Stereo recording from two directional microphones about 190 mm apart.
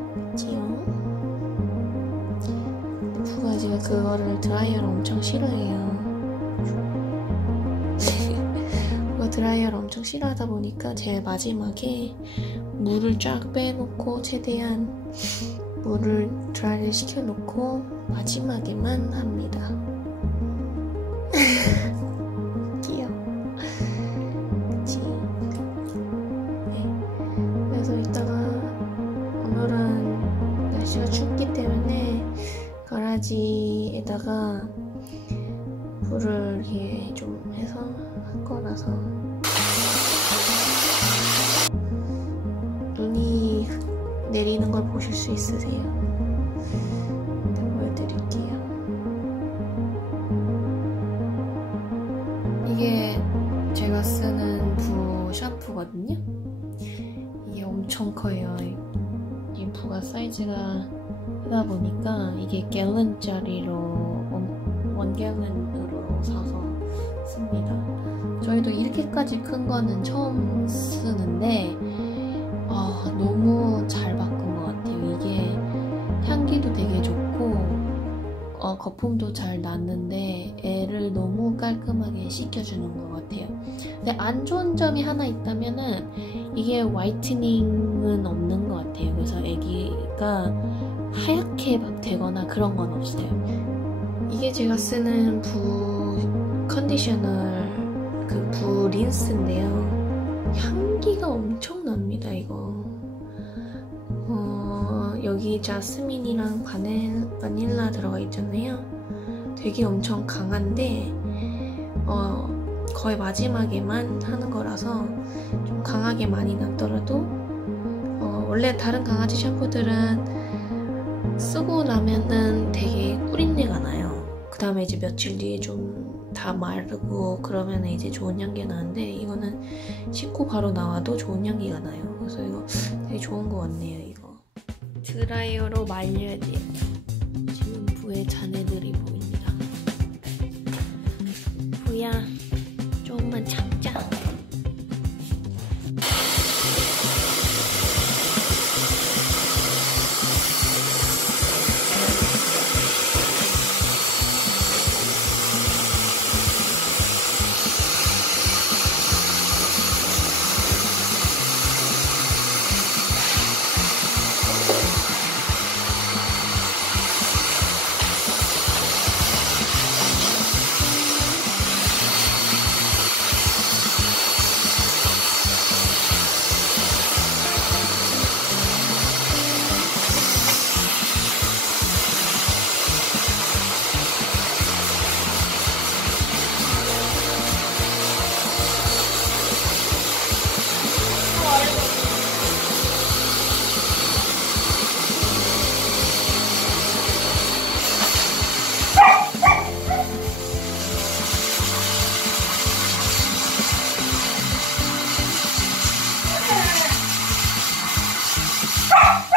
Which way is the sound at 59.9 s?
25° left (ahead or behind).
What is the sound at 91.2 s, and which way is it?
Speech, 30° left (ahead or behind).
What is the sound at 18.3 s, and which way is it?
Music, 20° left (ahead or behind).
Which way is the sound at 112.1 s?
5° left (ahead or behind).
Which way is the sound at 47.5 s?
15° left (ahead or behind).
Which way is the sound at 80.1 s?
20° left (ahead or behind).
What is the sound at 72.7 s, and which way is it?
Music, 20° left (ahead or behind).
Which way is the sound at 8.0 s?
20° left (ahead or behind).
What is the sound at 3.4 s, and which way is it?
Music, 20° left (ahead or behind).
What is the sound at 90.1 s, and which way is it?
Music, 30° left (ahead or behind).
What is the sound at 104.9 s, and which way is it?
A woman's voice, 5° left (ahead or behind).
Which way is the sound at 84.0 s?
20° left (ahead or behind).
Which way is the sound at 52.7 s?
15° left (ahead or behind).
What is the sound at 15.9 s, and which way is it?
Speech, 15° left (ahead or behind).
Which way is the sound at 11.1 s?
20° left (ahead or behind).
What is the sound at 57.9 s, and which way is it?
Music, 15° left (ahead or behind).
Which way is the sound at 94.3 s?
5° left (ahead or behind).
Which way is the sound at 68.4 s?
20° left (ahead or behind).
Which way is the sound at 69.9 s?
20° left (ahead or behind).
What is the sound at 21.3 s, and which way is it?
Music, 15° left (ahead or behind).